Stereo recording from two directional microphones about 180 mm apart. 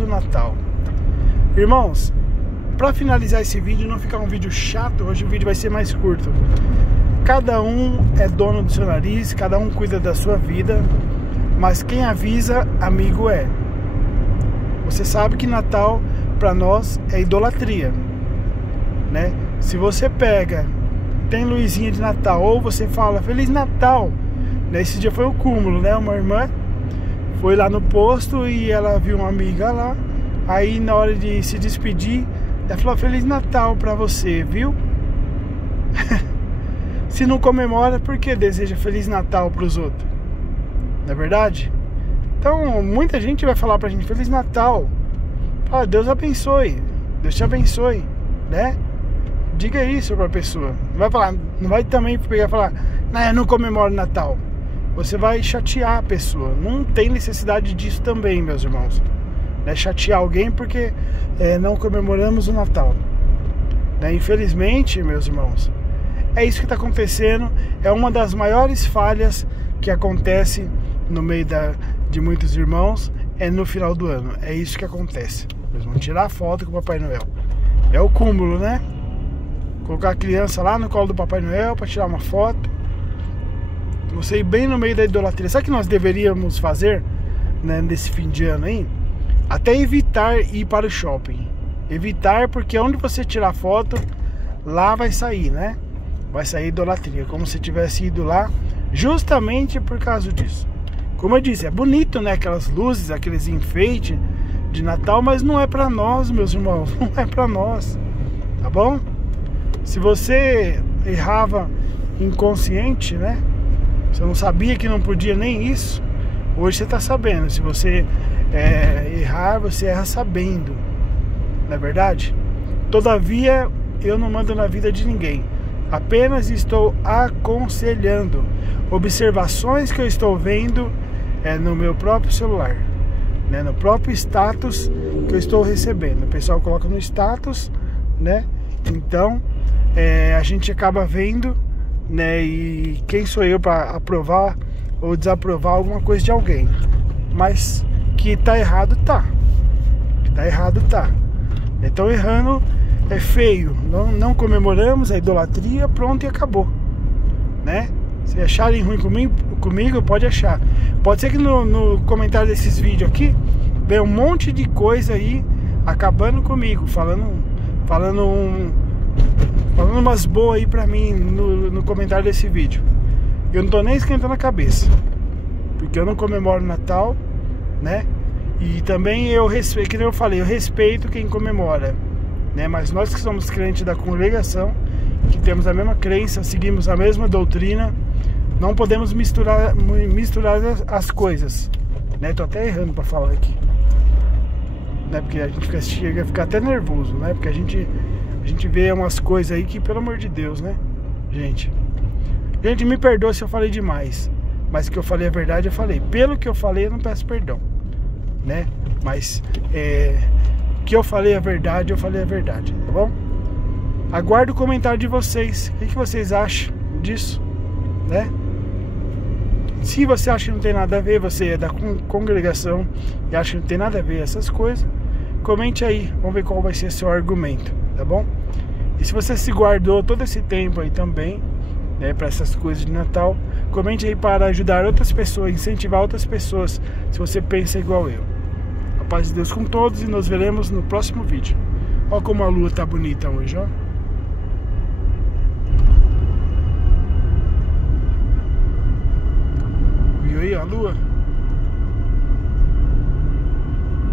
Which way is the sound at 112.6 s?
10° left (ahead or behind).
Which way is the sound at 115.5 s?
5° right (ahead or behind).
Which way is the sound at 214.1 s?
5° right (ahead or behind).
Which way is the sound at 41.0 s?
Centre (ahead or behind).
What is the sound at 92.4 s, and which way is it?
Speech, centre (ahead or behind).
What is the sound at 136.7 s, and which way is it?
Speech, 25° left (ahead or behind).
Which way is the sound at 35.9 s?
Centre (ahead or behind).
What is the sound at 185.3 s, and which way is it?
Speech, 5° right (ahead or behind).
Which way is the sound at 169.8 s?
5° right (ahead or behind).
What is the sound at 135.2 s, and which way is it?
Speech, 25° left (ahead or behind).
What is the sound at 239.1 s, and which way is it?
Speech, 10° right (ahead or behind).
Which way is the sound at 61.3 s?
20° right (ahead or behind).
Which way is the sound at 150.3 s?
5° left (ahead or behind).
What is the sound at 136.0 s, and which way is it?
Speech, 10° left (ahead or behind).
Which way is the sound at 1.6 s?
5° right (ahead or behind).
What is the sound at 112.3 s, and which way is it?
Speech, 25° left (ahead or behind).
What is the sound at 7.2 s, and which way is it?
Speech, centre (ahead or behind).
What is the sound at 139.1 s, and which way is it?
Speech, 15° left (ahead or behind).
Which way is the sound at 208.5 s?
5° right (ahead or behind).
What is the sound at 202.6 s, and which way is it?
Speech, centre (ahead or behind).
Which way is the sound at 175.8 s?
10° right (ahead or behind).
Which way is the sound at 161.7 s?
Centre (ahead or behind).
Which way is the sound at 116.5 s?
5° right (ahead or behind).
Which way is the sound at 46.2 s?
Centre (ahead or behind).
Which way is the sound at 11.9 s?
5° right (ahead or behind).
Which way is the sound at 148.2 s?
Centre (ahead or behind).